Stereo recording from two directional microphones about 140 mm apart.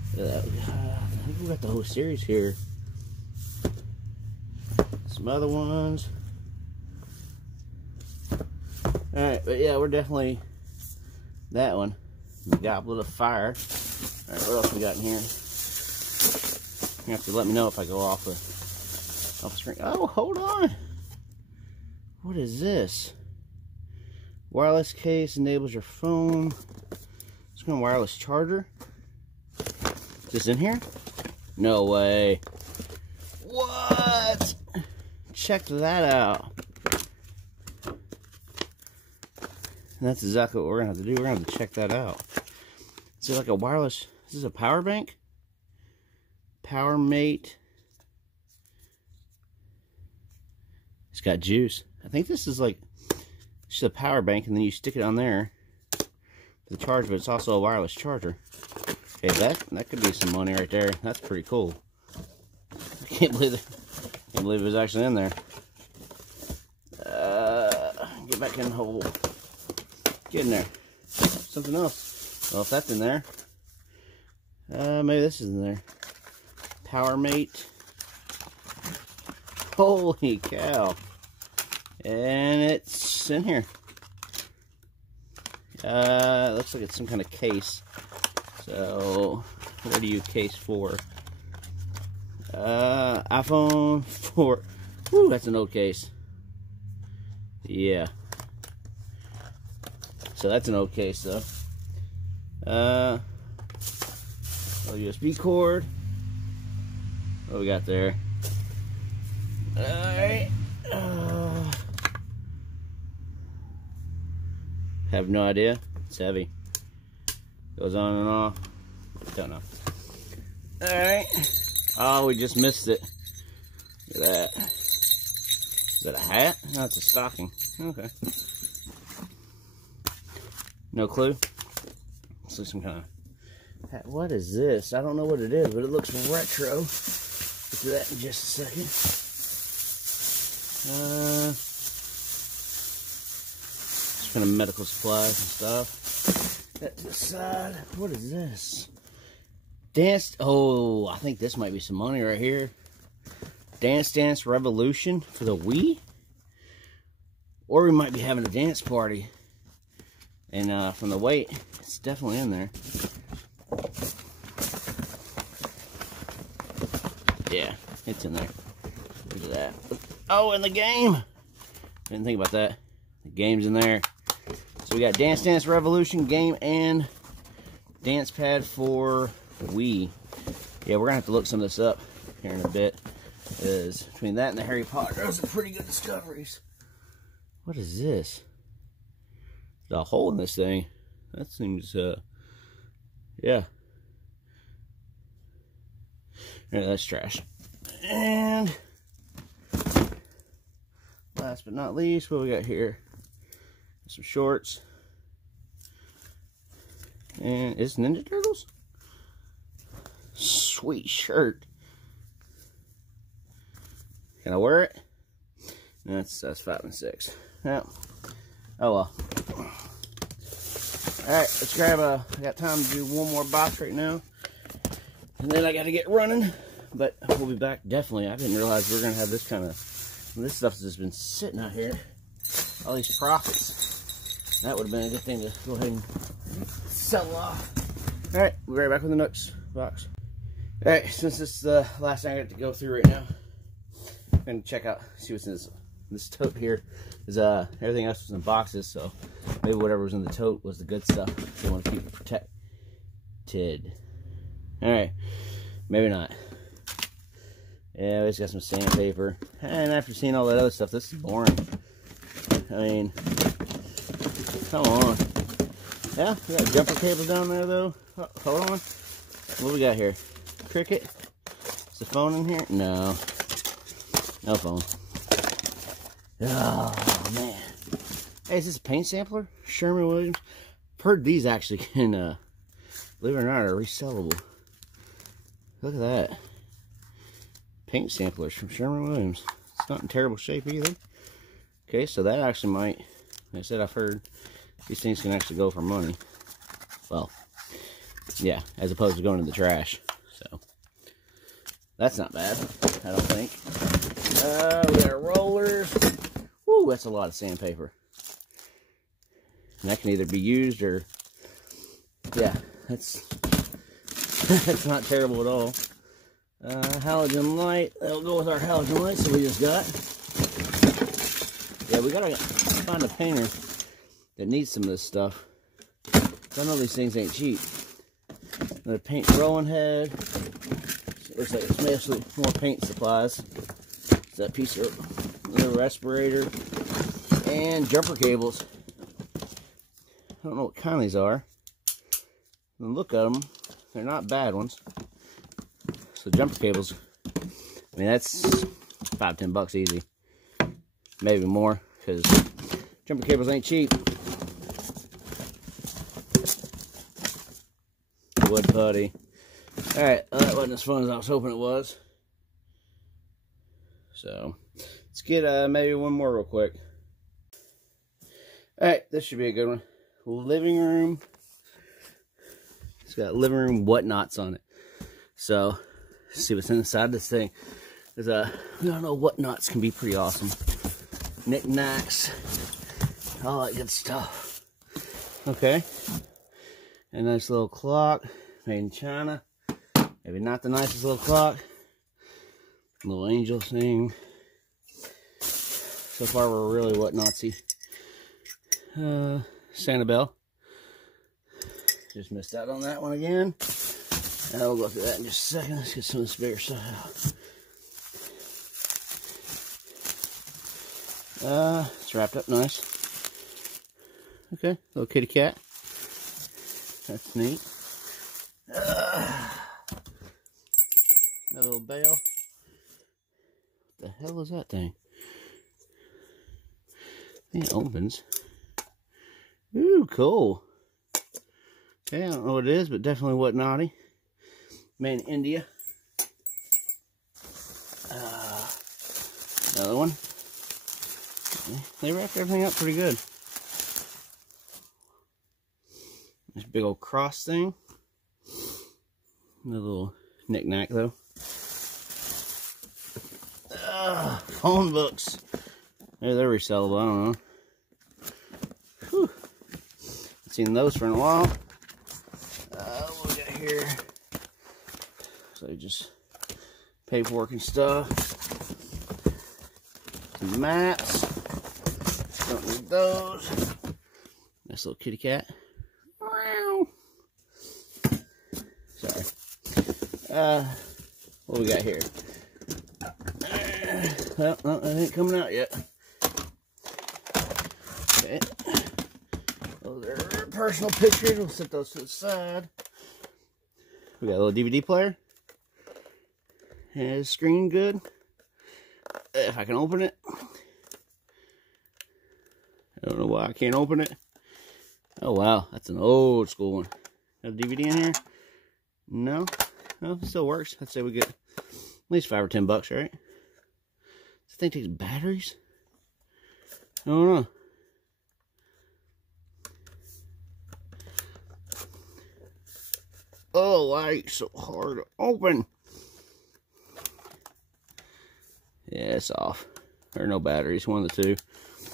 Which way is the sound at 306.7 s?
30° right (ahead or behind).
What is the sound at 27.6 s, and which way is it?
Speech, 35° right (ahead or behind).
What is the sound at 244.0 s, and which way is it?
Speech, 20° right (ahead or behind).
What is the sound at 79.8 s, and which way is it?
Speech, 40° right (ahead or behind).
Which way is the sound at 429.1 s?
35° right (ahead or behind).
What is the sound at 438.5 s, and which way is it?
Crumpling, 10° right (ahead or behind).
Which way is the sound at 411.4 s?
35° right (ahead or behind).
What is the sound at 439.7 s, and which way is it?
Speech, 25° right (ahead or behind).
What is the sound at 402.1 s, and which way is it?
Speech, 25° right (ahead or behind).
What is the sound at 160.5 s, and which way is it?
Speech, 35° right (ahead or behind).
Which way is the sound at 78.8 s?
10° right (ahead or behind).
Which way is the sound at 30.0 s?
25° right (ahead or behind).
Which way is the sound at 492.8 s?
30° right (ahead or behind).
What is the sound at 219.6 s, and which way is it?
Computer keyboard, 15° right (ahead or behind).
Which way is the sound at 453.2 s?
10° right (ahead or behind).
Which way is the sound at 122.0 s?
30° right (ahead or behind).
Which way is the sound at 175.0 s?
40° right (ahead or behind).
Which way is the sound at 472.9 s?
15° right (ahead or behind).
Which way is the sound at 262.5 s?
30° right (ahead or behind).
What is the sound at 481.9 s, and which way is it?
Sheep, 25° right (ahead or behind).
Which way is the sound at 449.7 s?
35° right (ahead or behind).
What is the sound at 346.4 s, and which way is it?
Speech, 35° right (ahead or behind).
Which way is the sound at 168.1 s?
35° right (ahead or behind).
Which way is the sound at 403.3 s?
5° right (ahead or behind).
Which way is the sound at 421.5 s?
25° right (ahead or behind).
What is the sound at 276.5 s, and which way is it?
Speech, 25° right (ahead or behind).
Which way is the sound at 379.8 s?
20° right (ahead or behind).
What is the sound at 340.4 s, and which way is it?
Speech, 35° right (ahead or behind).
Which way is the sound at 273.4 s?
25° right (ahead or behind).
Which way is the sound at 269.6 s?
40° right (ahead or behind).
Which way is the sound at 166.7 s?
20° right (ahead or behind).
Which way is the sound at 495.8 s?
30° right (ahead or behind).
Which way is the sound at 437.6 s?
20° right (ahead or behind).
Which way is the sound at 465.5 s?
30° right (ahead or behind).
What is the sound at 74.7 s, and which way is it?
Speech, 50° right (ahead or behind).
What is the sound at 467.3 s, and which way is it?
Speech, 30° right (ahead or behind).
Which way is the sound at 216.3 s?
20° right (ahead or behind).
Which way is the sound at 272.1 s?
35° right (ahead or behind).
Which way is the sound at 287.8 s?
40° right (ahead or behind).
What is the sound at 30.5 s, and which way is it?
Speech, 35° right (ahead or behind).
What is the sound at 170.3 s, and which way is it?
Speech, 40° right (ahead or behind).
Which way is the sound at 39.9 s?
40° right (ahead or behind).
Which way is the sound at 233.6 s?
25° right (ahead or behind).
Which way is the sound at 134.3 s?
30° right (ahead or behind).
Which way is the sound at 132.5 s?
30° right (ahead or behind).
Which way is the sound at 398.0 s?
50° right (ahead or behind).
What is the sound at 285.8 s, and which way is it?
Speech, 35° right (ahead or behind).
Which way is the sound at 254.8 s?
40° right (ahead or behind).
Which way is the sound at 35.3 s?
45° right (ahead or behind).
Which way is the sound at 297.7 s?
45° right (ahead or behind).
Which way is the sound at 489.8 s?
25° right (ahead or behind).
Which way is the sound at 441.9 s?
40° right (ahead or behind).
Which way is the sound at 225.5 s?
40° right (ahead or behind).